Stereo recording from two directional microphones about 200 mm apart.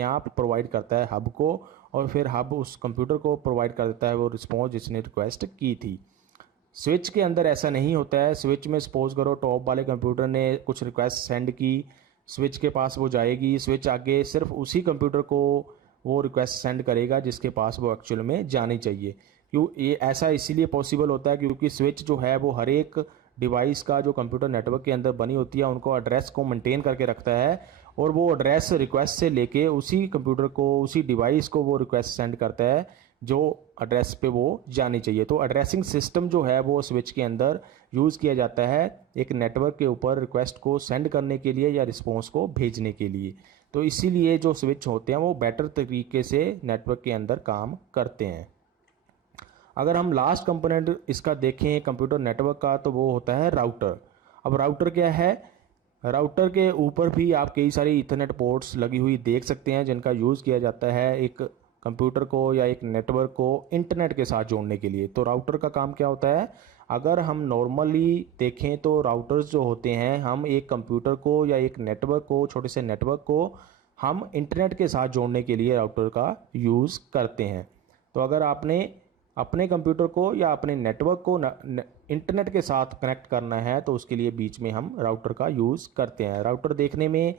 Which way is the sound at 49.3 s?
45° right (ahead or behind).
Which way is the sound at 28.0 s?
35° right (ahead or behind).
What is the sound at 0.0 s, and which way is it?
Speech, 45° right (ahead or behind).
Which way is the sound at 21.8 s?
50° right (ahead or behind).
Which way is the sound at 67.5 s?
45° right (ahead or behind).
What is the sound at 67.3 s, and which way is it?
Speech, 25° right (ahead or behind).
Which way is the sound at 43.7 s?
45° right (ahead or behind).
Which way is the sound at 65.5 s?
50° right (ahead or behind).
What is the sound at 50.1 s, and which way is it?
Speech, 45° right (ahead or behind).